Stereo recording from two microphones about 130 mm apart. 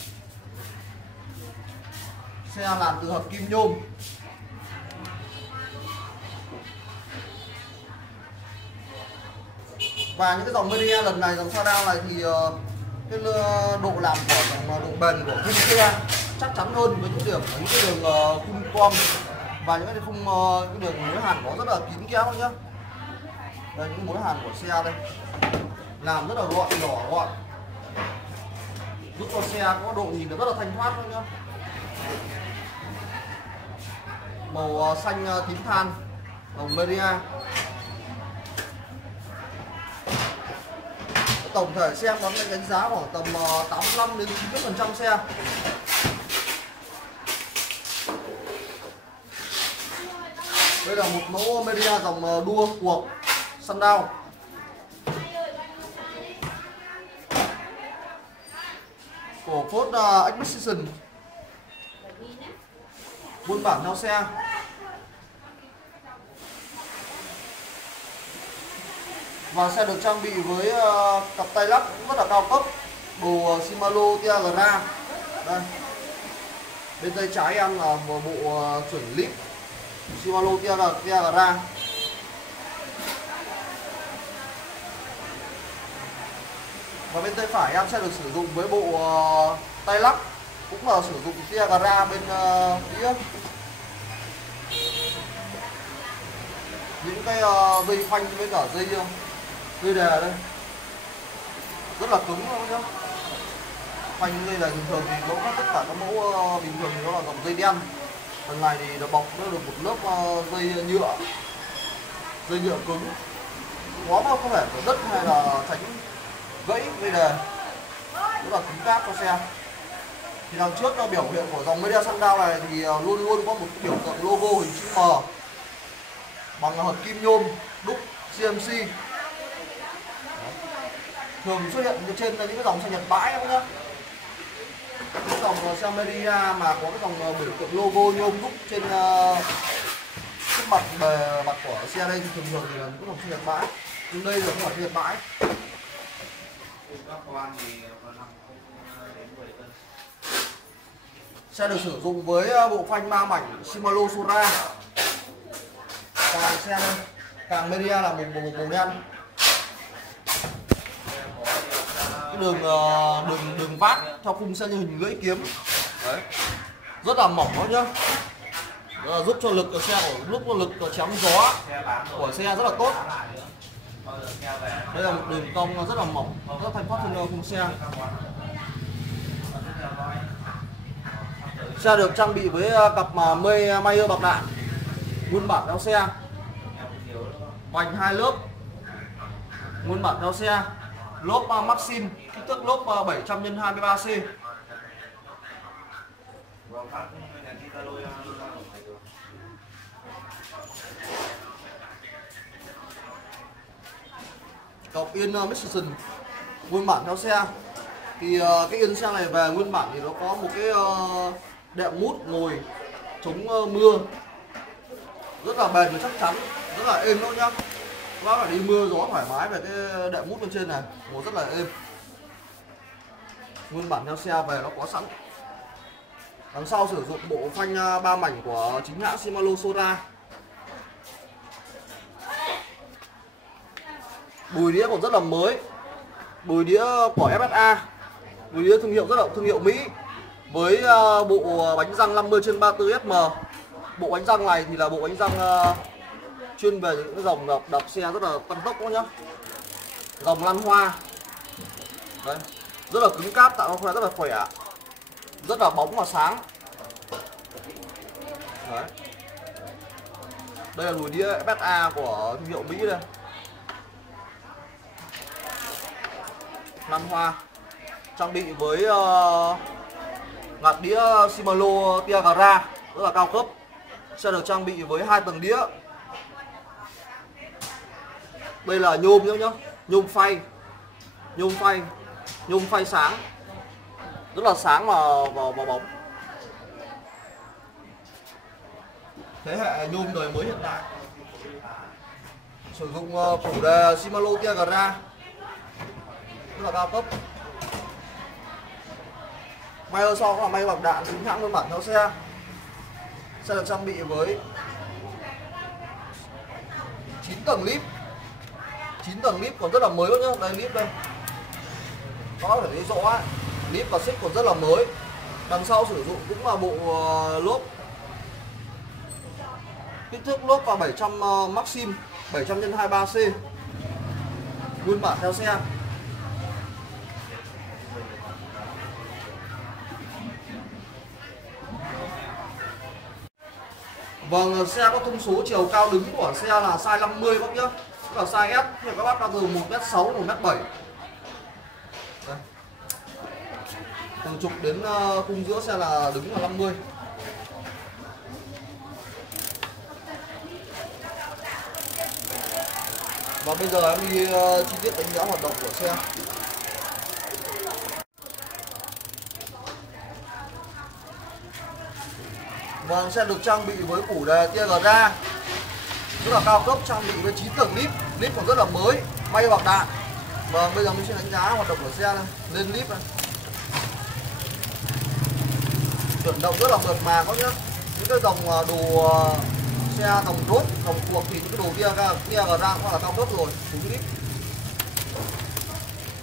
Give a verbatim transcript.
Xe làm từ hợp kim nhôm. Và những cái dòng Media lần này, dòng Shadow này thì cái độ làm của độ bền của khung xe chắc chắn hơn với những điểm những cái đường khung com và những cái khung cái đường mối hàn nó rất là kín kẽ nhá. Đây những mối hàn của xe đây làm rất là gọn, nhỏ gọn, giúp cho xe có độ nhìn rất là thanh thoát thôi nhá. Màu xanh tím than, dòng Media. Tổng thể xe có đánh giá khoảng tầm tám mươi lăm đến chín mươi phần trăm xe. Đây là một mẫu Media dòng đua cuộc Sundown. Của Ford Expedition. Buôn bản theo xe. Và xe được trang bị với uh, cặp tay lắc rất là cao cấp, đồ Shimano Tiagra. Đây. Bên tay trái em là một bộ uh, chuẩn lip Shimano Tiagra. Và bên tay phải em sẽ được sử dụng với bộ uh, tay lắc cũng là sử dụng Tiagra bên uh, phía. Những cái uh, dây phanh với cả dây uh, dây đề đây rất là cứng luôn nhá. Phanh dây này bình thường thì nó tất cả các mẫu uh, bình thường thì nó là dòng dây đen. Phần này thì nó bọc nó được một lớp uh, dây nhựa, dây nhựa cứng, ngó mà không thể có đất hay là tránh gãy dây đề, rất là cứng cáp cho xe. Thì đằng trước nó biểu hiện của dòng Media Sundown này thì uh, luôn luôn có một biểu tượng logo hình chữ M bằng hợp kim nhôm đúc xê em xê. Thường xuất hiện trên những cái dòng xe Nhật bãi không nhá. Cái dòng xe Media mà có cái dòng biểu tượng logo nhôm đúc trên uh, cái mặt bề mặt của xe đây thì thường thường thì là những dòng xe Nhật bãi. Nhưng đây là không phải xe Nhật bãi. Xe được sử dụng với bộ phanh ba mảnh Shimano Sura. Càng xe đây, càng Media là một màu màu đen. Cái đường đường đường vát theo khung xe như hình lưỡi kiếm. Đấy. Rất là mỏng đó nhá. Đó là giúp cho lực của xe của lúc lực chém gió của xe rất là tốt. Đây là một đường cong rất là mỏng, rất thanh thoát trên khung xe. Xe được trang bị với cặp mây Mayer bạc đạn nguyên bản theo xe, vành hai lớp nguyên bản theo xe, lốp Maxim kích thước lốp bảy trăm nhân hai mươi ba C. Bapak nanti kalau yang lalu itu. Cọc yên Mission nguyên bản theo xe. Thì uh, cái yên xe này về nguyên bản thì nó có một cái uh, đệm mút ngồi chống uh, mưa rất là bền và chắc chắn, rất là êm luôn nhá. Các bác phải đi mưa gió thoải mái về cái đệm mút bên trên này, ngồi rất là êm. Nguyên bản theo xe về nó có sẵn. Đằng sau sử dụng bộ phanh ba mảnh của chính hãng Shimano Sora. Bùi đĩa còn rất là mới. Bùi đĩa của ép ét a. Bùi đĩa thương hiệu rất là thương hiệu Mỹ. Với bộ bánh răng năm mươi trên ba mươi tư ét em. Bộ bánh răng này thì là bộ bánh răng chuyên về những cái dòng đập, đập xe rất là tăng tốc đó nhá. Dòng lăn hoa. Đấy. Rất là cứng cáp, tạo ra rất là khỏe, rất là bóng và sáng. Đấy. Đây là đùi đĩa ép ét a của thương hiệu Mỹ đây. Lăn hoa, trang bị với uh, ngạt đĩa Shimano Tiagra rất là cao cấp. Sẽ được trang bị với hai tầng đĩa. Đây là nhôm nhá nhá, nhôm phay, nhôm phay, nhôm phay sáng, rất là sáng và và, và bóng. Thế hệ nhôm đời mới hiện đại. Sử dụng uh, phủ đề Shimano Tiagra rất là cao cấp. May ở sau là may bằng đạn chính hãng nguyên bản theo xe. Sẽ được trang bị với chín tầng lip. chín tầng lip còn rất là mới nhá, đây lip đây. Có thể thấy rõ ấy. Lip và xích còn rất là mới. Đằng sau sử dụng cũng là bộ uh, lốp. Kích thước lốp là bảy trăm uh, Maxim bảy trăm nhân hai mươi ba C. Nguyên bản theo xe. Vâng, xe có thông số chiều cao đứng của xe là size năm mươi bác nhá. Tức là size S thì các bác cao từ một mét sáu đến một mét bảy. Đây. Từ trục đến uh, khung giữa xe là đứng là năm mươi. Và bây giờ em đi uh, chi tiết đánh giá hoạt động của xe. Vâng, xe được trang bị với phủ đề Tiagra rất là cao cấp, trang bị với chín tầng lip, lip còn rất là mới, may bạc đạn. Vâng, bây giờ mình sẽ đánh giá hoạt động của xe này. Lên lip này, chuyển động rất là mượt mà các nhá. Những cái dòng đồ xe dòng rốt, dòng cuộc thì những cái đồ Tiagra Tiagra cũng là cao cấp rồi, đúng lip.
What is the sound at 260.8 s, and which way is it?
Speech, centre (ahead or behind).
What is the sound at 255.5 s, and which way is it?
Speech, 5° right (ahead or behind).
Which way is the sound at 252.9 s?
Centre (ahead or behind).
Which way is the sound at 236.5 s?
5° right (ahead or behind).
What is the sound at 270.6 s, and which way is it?
Speech, centre (ahead or behind).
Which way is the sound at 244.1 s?
Centre (ahead or behind).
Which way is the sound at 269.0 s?
15° right (ahead or behind).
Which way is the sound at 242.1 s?
20° right (ahead or behind).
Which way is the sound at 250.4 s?
Centre (ahead or behind).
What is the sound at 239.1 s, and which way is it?
Speech, centre (ahead or behind).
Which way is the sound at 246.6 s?
5° right (ahead or behind).